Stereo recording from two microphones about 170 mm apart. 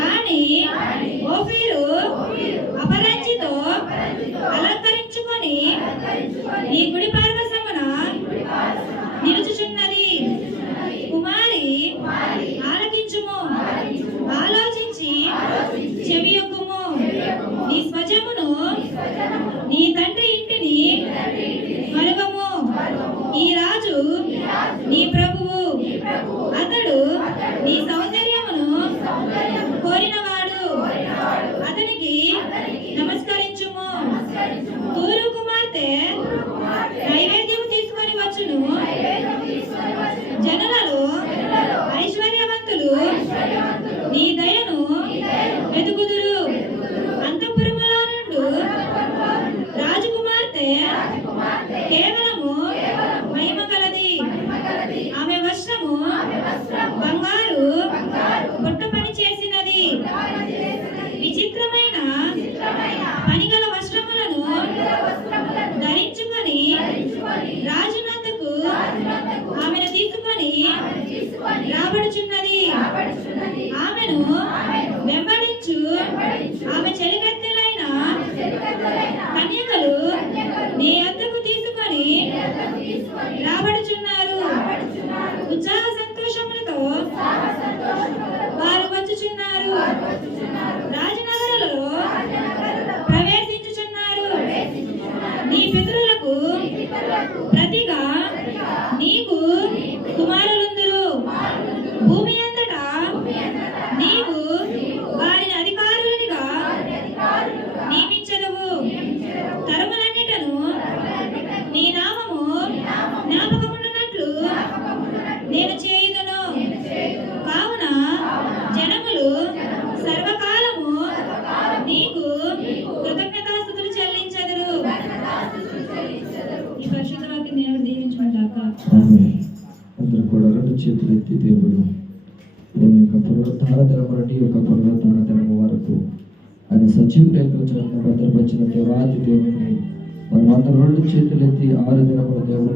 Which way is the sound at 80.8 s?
15° left (ahead or behind).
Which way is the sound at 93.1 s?
15° left (ahead or behind).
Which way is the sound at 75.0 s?
15° left (ahead or behind).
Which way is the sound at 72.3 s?
15° left (ahead or behind).